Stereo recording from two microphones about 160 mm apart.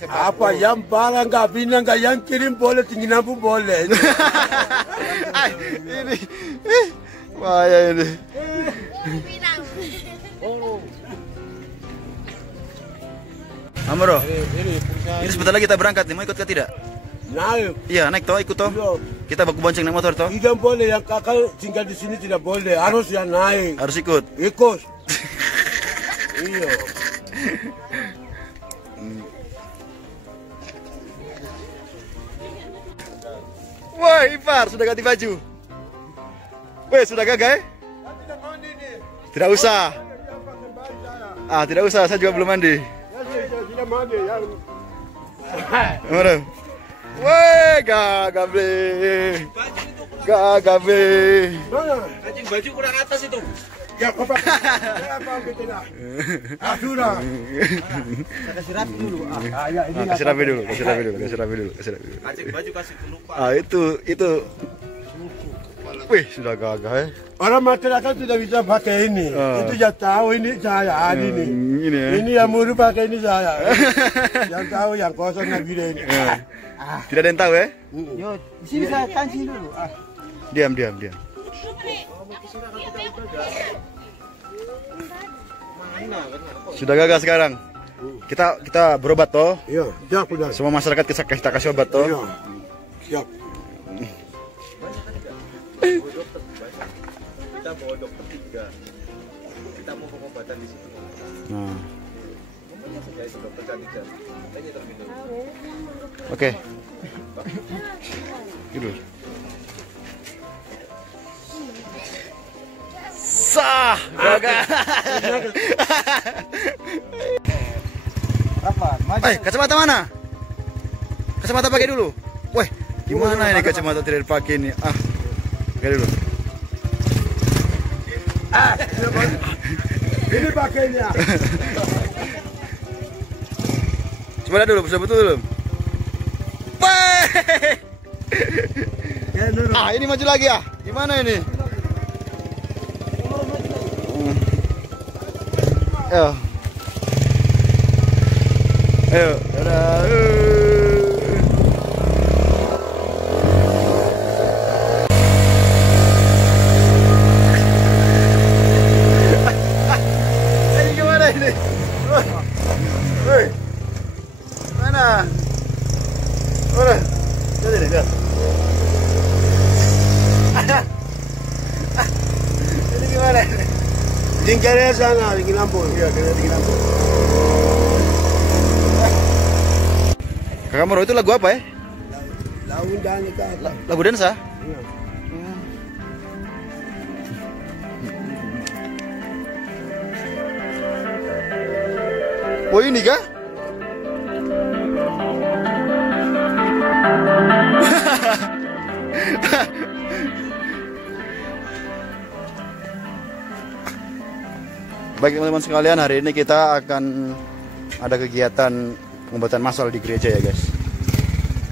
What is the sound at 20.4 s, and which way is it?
A man's voice, 25° left (ahead or behind).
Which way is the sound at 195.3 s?
20° left (ahead or behind).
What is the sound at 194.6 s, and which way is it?
Music, 5° left (ahead or behind).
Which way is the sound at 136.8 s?
Centre (ahead or behind).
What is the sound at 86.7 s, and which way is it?
Speech, centre (ahead or behind).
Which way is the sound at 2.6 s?
15° left (ahead or behind).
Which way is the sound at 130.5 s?
Centre (ahead or behind).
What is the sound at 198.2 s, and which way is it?
Music, 5° left (ahead or behind).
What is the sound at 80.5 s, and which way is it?
Speech, 15° left (ahead or behind).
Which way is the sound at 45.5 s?
5° left (ahead or behind).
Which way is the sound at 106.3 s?
5° left (ahead or behind).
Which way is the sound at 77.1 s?
10° left (ahead or behind).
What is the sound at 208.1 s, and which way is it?
A man's voice, 20° left (ahead or behind).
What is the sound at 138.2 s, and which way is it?
Music, 5° left (ahead or behind).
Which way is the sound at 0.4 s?
20° left (ahead or behind).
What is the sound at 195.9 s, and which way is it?
Music, 25° left (ahead or behind).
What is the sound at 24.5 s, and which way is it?
Music, centre (ahead or behind).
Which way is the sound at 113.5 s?
Centre (ahead or behind).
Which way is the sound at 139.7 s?
35° left (ahead or behind).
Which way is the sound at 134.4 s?
Centre (ahead or behind).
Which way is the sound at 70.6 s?
10° left (ahead or behind).